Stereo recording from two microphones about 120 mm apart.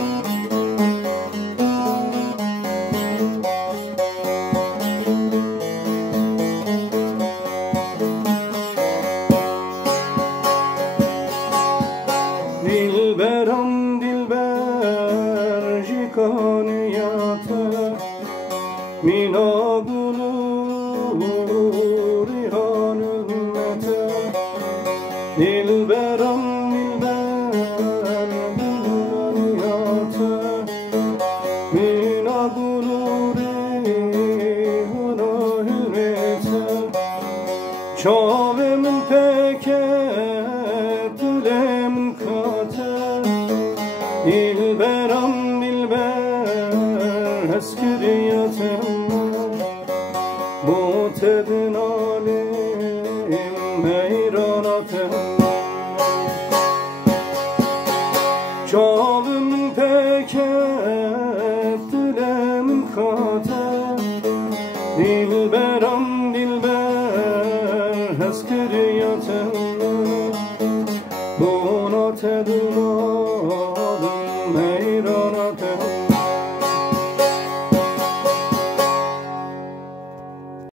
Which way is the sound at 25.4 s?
20° right (ahead or behind).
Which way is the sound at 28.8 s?
60° right (ahead or behind).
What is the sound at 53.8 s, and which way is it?
Music, 25° right (ahead or behind).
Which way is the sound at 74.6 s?
25° right (ahead or behind).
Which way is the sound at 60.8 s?
20° right (ahead or behind).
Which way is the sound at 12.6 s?
20° right (ahead or behind).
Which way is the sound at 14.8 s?
25° right (ahead or behind).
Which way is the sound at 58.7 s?
30° right (ahead or behind).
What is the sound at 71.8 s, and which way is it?
Music, 20° right (ahead or behind).